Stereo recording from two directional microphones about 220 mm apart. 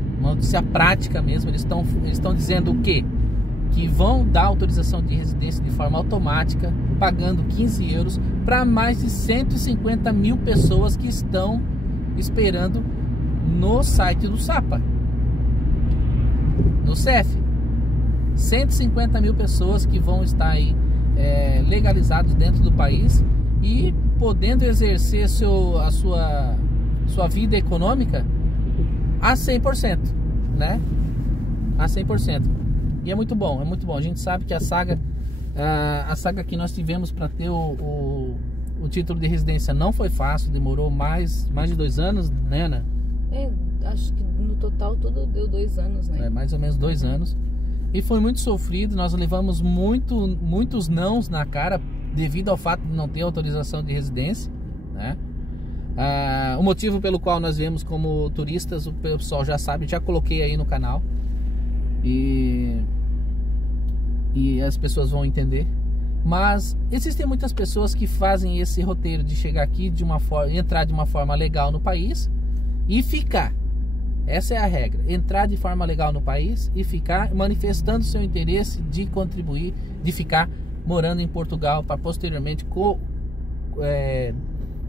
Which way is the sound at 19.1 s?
20° left (ahead or behind).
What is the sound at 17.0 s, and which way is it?
Speech, 15° left (ahead or behind).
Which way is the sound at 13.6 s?
20° left (ahead or behind).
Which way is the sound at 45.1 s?
20° right (ahead or behind).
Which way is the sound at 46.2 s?
15° left (ahead or behind).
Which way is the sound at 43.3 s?
25° right (ahead or behind).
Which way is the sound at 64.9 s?
15° left (ahead or behind).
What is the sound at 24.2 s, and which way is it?
Speech, 20° left (ahead or behind).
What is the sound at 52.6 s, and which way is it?
Speech, 20° left (ahead or behind).